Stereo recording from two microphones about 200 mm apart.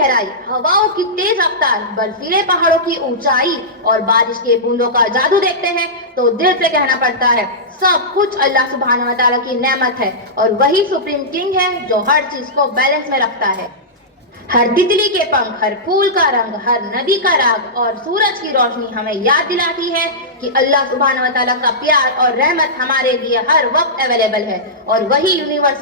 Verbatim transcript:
गहराई, हवाओं की तेज रफ्तार, बर्फीले पहाड़ों की ऊंचाई और बारिश के बूंदों का जादू देखते हैं तो दिल से कहना पड़ता है सब कुछ अल्लाह सुब्हान व तआला की नेमत है और वही सुप्रीम किंग है जो हर चीज को बैलेंस में रखता है। हर तितली के पंख, हर फूल का रंग, हर नदी का राग और सूरज की रोशनी हमें याद दिलाती है कि अल्लाह सुब्हान व तआला का प्यार और रहमत हमारे लिए हर वक्त अवेलेबल है और वही यूनिवर्स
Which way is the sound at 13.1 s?
50° right (ahead or behind).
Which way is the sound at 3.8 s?
45° right (ahead or behind).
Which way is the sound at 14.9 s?
45° right (ahead or behind).